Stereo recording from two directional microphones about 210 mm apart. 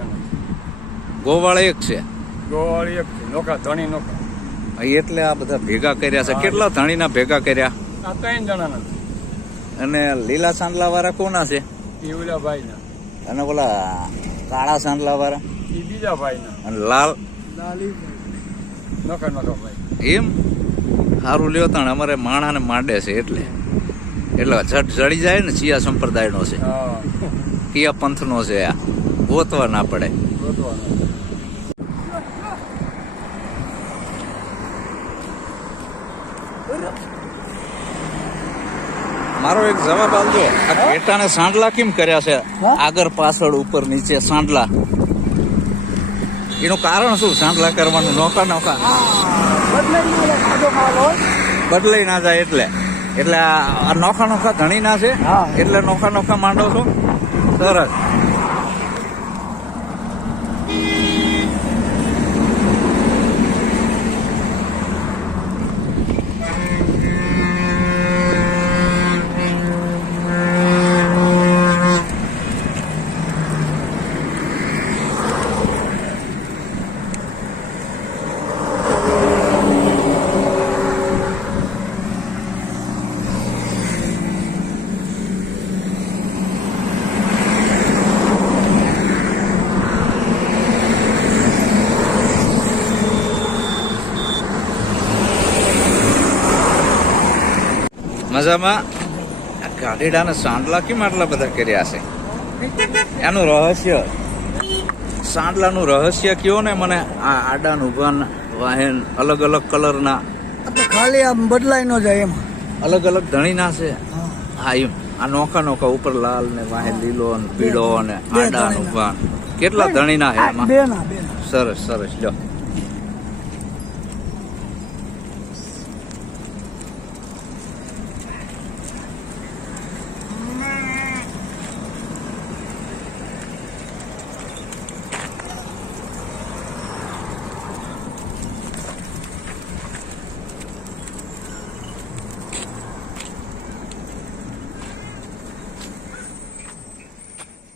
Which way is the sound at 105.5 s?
Centre (ahead or behind).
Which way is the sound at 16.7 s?
5° right (ahead or behind).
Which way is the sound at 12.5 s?
Centre (ahead or behind).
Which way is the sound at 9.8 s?
10° right (ahead or behind).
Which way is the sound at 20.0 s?
Centre (ahead or behind).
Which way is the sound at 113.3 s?
5° right (ahead or behind).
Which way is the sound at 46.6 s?
5° right (ahead or behind).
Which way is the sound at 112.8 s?
20° right (ahead or behind).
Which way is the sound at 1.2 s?
5° right (ahead or behind).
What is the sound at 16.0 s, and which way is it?
Speech, 10° left (ahead or behind).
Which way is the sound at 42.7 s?
Centre (ahead or behind).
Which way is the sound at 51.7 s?
15° right (ahead or behind).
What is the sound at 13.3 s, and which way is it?
Speech, 15° right (ahead or behind).